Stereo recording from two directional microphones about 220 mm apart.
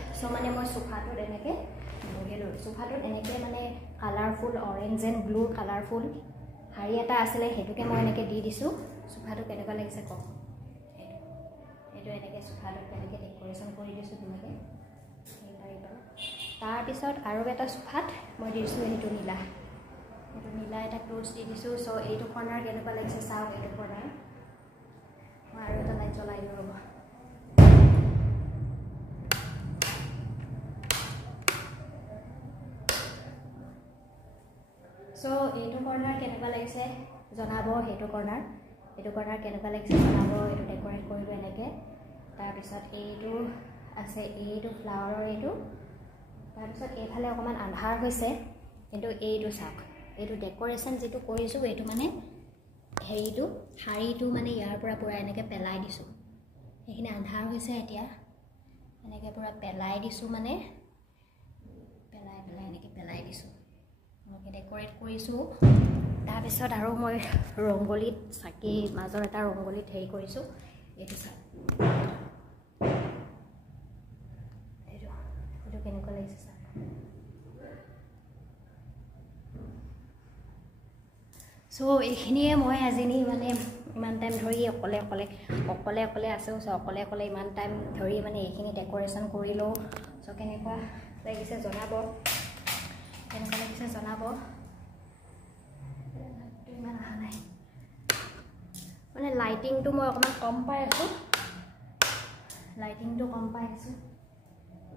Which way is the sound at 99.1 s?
5° left (ahead or behind).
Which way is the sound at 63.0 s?
40° left (ahead or behind).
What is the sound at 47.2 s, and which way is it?
A woman's voice, 15° left (ahead or behind).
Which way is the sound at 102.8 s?
10° left (ahead or behind).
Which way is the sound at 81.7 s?
Centre (ahead or behind).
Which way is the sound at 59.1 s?
30° left (ahead or behind).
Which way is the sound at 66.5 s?
Centre (ahead or behind).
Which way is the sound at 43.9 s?
20° left (ahead or behind).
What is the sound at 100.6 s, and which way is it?
Speech, 10° right (ahead or behind).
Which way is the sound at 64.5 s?
35° left (ahead or behind).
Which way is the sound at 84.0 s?
5° left (ahead or behind).